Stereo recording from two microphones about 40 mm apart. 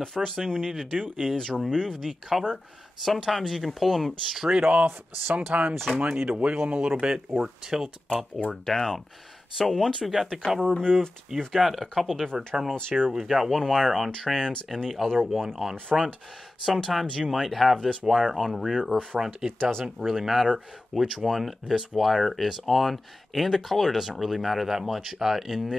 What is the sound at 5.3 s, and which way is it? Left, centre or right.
Speech, right.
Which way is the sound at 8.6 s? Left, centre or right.
Centre.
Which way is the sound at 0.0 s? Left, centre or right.
Centre.